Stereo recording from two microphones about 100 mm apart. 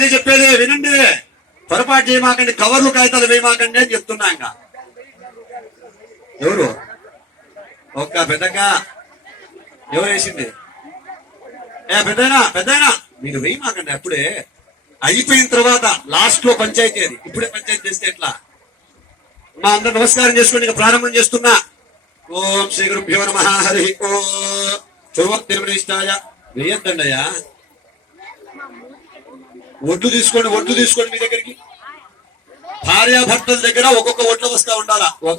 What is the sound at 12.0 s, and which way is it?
A man's voice, 25° left (ahead or behind).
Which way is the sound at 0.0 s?
35° left (ahead or behind).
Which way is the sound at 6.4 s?
25° left (ahead or behind).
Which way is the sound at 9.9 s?
20° left (ahead or behind).